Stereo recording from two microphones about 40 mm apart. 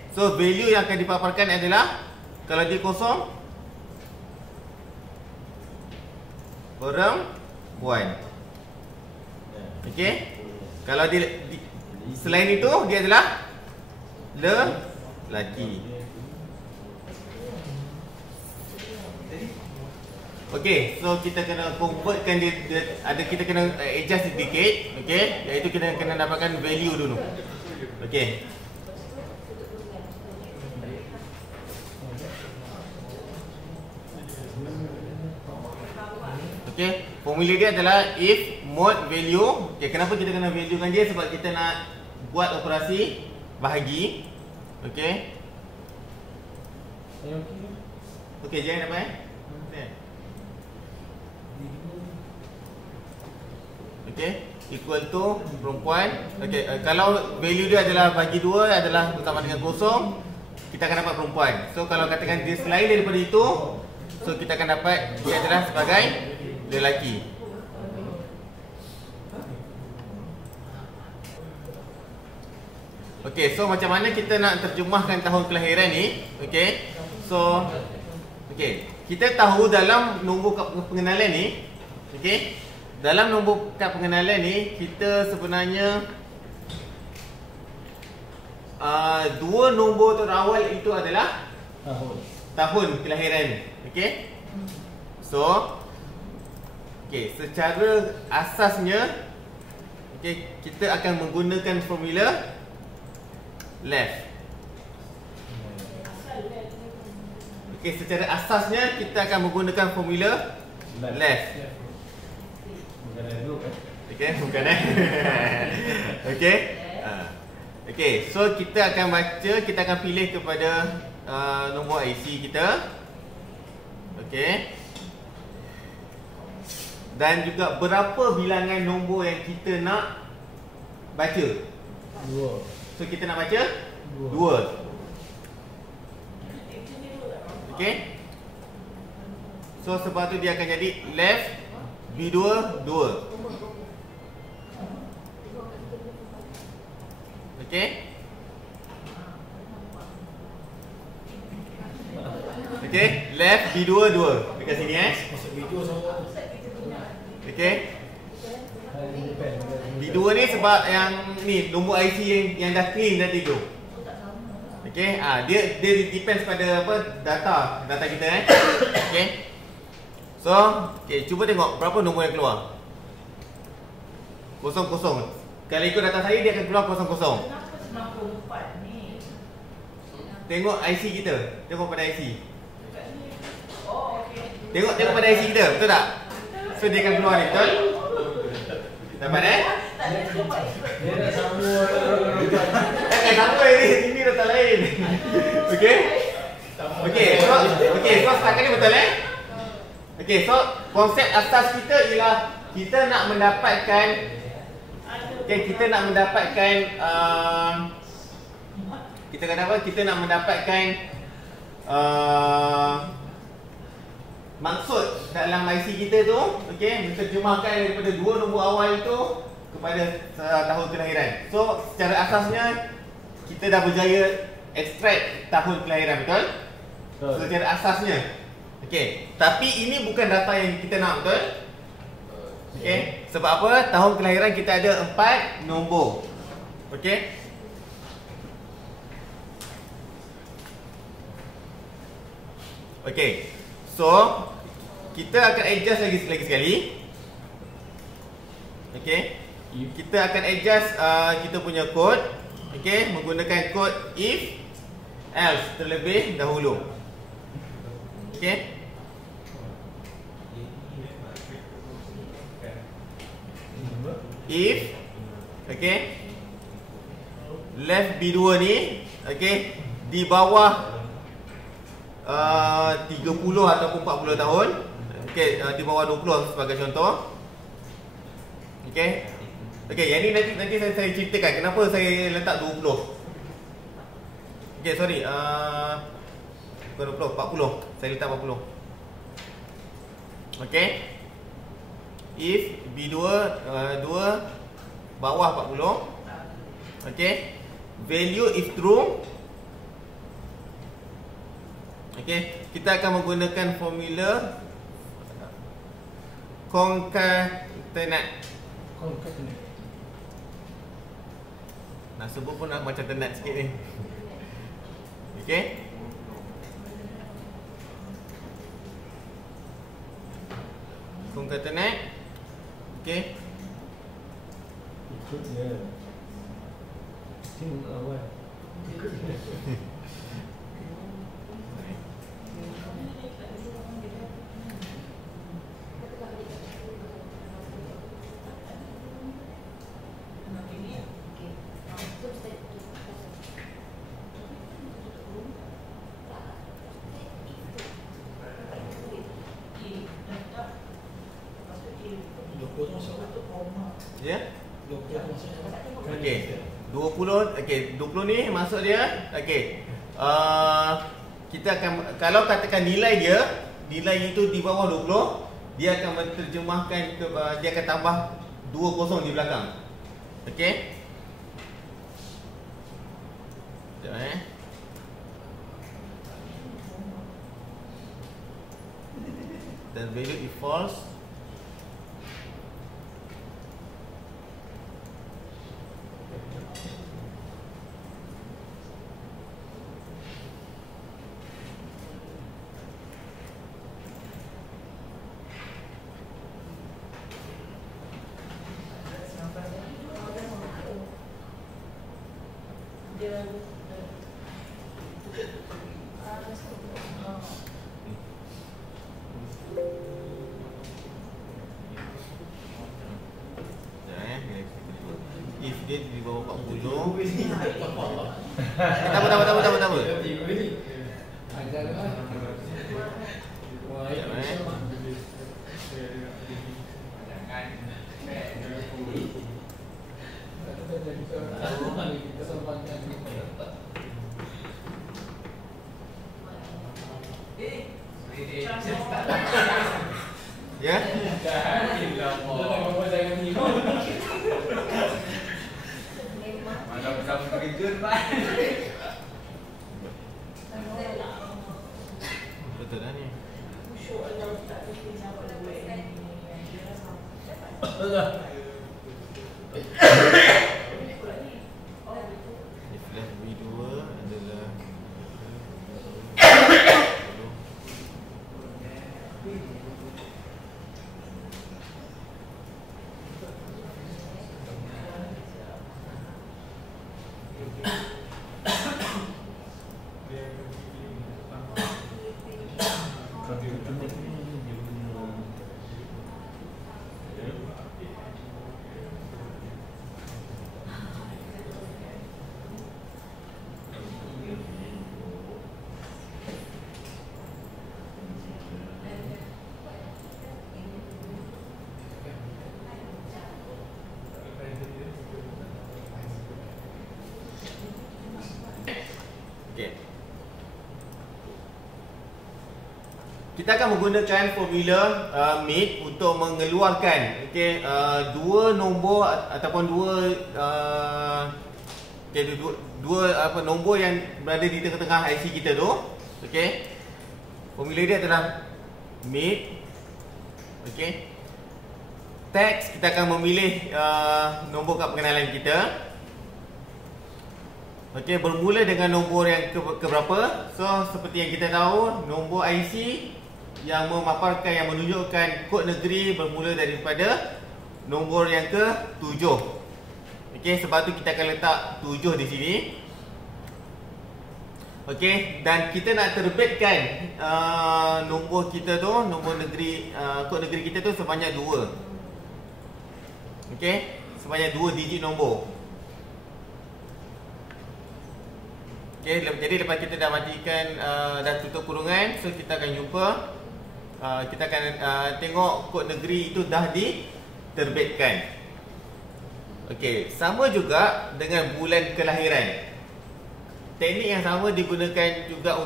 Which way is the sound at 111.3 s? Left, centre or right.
Centre.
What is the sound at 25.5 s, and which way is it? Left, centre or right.
A man's voice, right.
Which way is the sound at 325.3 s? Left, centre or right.
Centre.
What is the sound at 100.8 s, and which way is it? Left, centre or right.
A man's voice, right.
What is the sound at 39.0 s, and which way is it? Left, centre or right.
Speech, right.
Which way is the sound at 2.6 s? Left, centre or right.
Right.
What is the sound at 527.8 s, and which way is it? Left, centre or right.
Speech, right.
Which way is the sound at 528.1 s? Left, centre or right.
Centre.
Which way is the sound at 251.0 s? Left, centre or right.
Right.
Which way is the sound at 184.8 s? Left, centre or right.
Centre.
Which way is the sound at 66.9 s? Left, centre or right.
Centre.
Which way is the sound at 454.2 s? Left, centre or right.
Centre.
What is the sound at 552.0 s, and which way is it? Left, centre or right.
Speech, right.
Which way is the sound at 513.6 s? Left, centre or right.
Right.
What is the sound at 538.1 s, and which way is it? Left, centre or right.
Speech, right.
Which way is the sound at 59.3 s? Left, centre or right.
Right.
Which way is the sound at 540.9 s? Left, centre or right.
Centre.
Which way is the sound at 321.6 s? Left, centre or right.
Centre.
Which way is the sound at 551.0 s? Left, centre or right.
Centre.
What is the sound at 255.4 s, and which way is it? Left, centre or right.
Speech, centre.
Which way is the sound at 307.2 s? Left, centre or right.
Right.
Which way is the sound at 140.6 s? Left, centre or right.
Right.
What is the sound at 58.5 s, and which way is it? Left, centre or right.
A man's voice, right.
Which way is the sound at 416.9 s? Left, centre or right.
Centre.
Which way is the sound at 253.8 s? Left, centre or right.
Centre.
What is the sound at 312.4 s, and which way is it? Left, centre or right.
Speech, centre.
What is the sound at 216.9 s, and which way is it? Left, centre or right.
A man's voice, centre.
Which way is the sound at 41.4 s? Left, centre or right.
Centre.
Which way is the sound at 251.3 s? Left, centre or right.
Centre.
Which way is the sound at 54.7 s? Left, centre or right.
Right.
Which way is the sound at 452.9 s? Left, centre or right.
Centre.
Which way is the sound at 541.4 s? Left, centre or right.
Right.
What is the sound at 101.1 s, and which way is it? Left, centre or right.
A man's voice, centre.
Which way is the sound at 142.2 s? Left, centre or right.
Right.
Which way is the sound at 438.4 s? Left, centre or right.
Centre.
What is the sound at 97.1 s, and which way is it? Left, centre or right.
A man's voice, right.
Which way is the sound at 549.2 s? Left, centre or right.
Right.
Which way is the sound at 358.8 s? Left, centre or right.
Right.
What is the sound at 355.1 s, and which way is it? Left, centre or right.
A man's voice, centre.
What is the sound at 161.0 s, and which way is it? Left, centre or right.
Speech, centre.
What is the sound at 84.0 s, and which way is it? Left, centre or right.
A man's voice, right.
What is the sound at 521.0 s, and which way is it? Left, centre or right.
Speech, right.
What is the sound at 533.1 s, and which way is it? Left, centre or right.
Speech, centre.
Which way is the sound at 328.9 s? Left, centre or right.
Centre.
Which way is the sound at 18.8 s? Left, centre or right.
Centre.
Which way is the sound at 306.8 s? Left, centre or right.
Centre.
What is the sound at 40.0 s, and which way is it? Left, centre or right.
Speech, centre.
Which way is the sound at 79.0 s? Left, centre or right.
Right.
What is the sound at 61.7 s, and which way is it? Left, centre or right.
A man's voice, right.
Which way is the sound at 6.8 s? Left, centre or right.
Right.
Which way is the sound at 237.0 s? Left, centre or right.
Centre.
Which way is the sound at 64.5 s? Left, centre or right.
Right.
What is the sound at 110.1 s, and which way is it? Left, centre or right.
A woman's voice, right.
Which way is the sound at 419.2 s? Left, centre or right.
Centre.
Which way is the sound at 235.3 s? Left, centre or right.
Centre.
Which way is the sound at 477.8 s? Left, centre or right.
Centre.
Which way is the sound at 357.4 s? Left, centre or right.
Centre.